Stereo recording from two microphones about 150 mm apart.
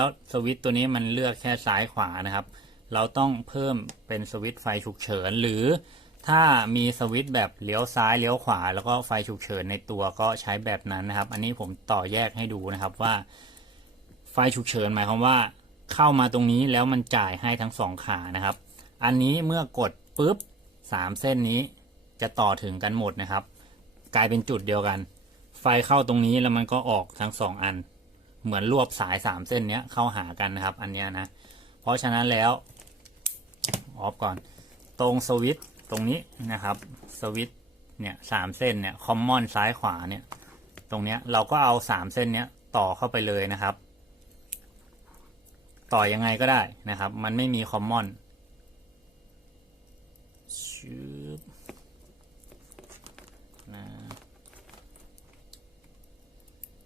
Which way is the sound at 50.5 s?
20° right (ahead or behind).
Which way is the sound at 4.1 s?
20° right (ahead or behind).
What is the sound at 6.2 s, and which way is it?
Speech, 30° right (ahead or behind).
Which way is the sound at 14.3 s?
40° right (ahead or behind).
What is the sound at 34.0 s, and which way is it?
Speech, 30° right (ahead or behind).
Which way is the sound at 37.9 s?
15° right (ahead or behind).